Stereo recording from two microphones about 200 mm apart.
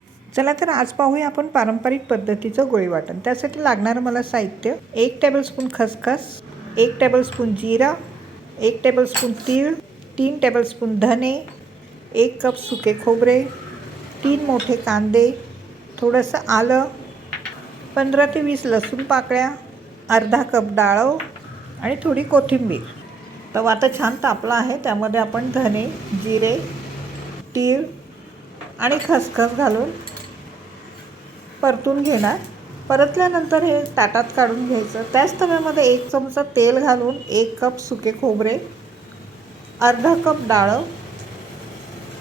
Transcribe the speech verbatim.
चला तर आज पाहूया आपण पारंपरिक पद्धतीचं गोळी वाटण। त्यासाठी लागणारं मला साहित्य एक टेबलस्पून खसखस, एक टेबलस्पून जिरा, एक टेबलस्पून तीळ, तीन टेबलस्पून धने, एक कप सुके खोबरे, तीन मोठे कांदे, थोडंसं आलं, पंधरा ते वीस लसूण पाकळ्या, अर्धा कप डाळ आणि थोडी कोथिंबीर। तवा आता छान तापला आहे, त्यामध्ये आपण धने, जिरे, तीळ आणि खसखस घालून परतून घेणार। परतल्यानंतर हे ताटात काढून घ्यायचं। त्याच तव्यामध्ये एक चमचा तेल घालून एक कप सुके खोबरे, अर्धा कप डाळ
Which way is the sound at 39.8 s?
10° right (ahead or behind).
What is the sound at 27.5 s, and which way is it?
Speech, 15° right (ahead or behind).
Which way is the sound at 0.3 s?
15° right (ahead or behind).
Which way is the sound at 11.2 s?
20° left (ahead or behind).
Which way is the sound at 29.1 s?
10° right (ahead or behind).